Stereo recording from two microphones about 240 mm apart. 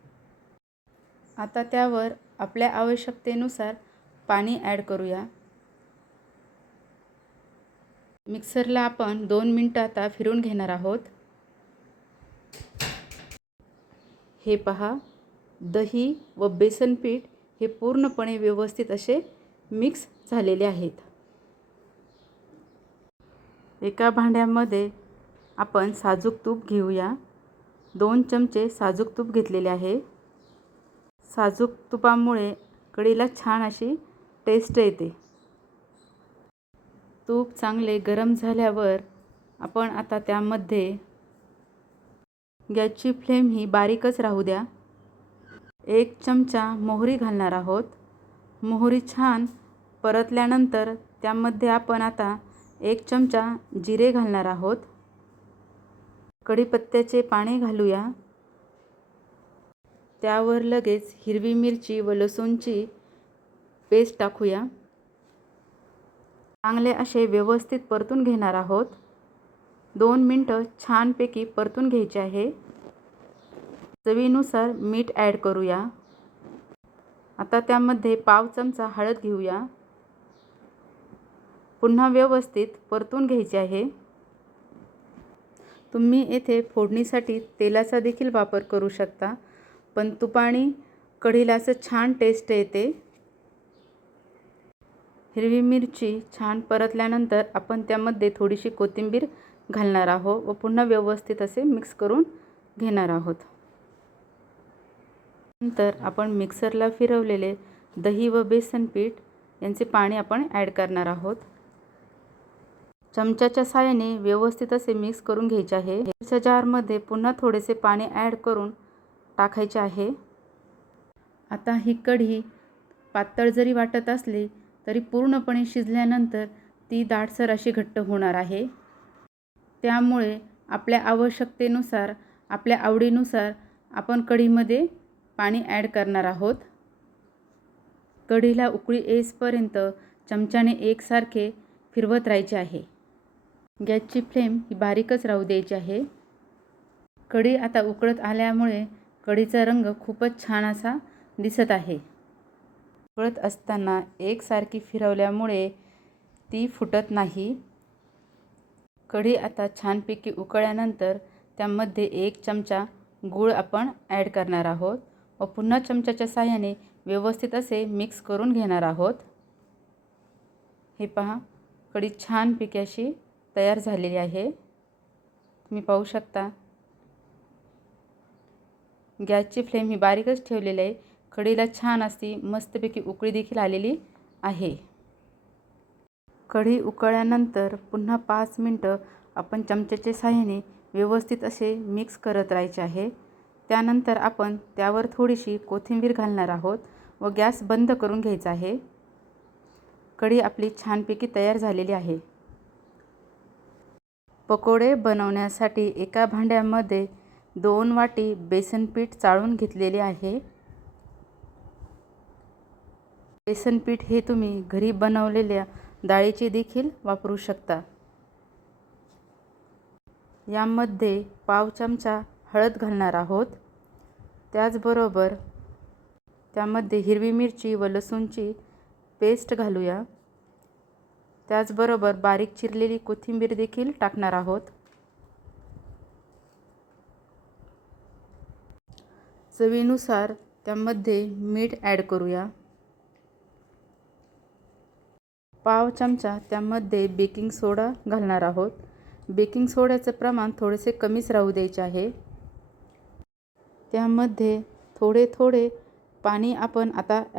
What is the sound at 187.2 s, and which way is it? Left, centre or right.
Speech, centre.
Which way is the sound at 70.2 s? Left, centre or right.
Centre.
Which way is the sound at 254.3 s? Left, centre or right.
Centre.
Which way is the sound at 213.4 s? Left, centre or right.
Centre.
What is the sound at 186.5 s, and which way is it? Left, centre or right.
Speech, centre.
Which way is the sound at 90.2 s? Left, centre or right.
Centre.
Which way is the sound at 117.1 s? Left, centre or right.
Right.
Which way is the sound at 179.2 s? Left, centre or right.
Centre.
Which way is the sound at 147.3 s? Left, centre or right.
Centre.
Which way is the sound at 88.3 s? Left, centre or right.
Right.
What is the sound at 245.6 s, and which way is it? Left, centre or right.
A woman's voice, centre.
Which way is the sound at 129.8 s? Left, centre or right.
Centre.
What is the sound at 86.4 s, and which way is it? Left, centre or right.
Speech, right.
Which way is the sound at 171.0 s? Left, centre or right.
Centre.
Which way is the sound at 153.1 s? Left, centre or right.
Centre.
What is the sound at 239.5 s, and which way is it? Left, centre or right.
A woman's voice, centre.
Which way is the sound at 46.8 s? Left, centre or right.
Centre.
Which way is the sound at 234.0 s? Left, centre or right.
Centre.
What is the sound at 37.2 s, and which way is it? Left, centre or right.
Speech, centre.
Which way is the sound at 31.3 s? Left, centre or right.
Centre.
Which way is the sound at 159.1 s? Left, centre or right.
Centre.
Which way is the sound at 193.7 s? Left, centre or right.
Centre.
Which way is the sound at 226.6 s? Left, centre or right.
Centre.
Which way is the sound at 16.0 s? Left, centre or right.
Centre.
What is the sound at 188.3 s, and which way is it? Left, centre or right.
A woman's voice, centre.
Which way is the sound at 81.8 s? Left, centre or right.
Centre.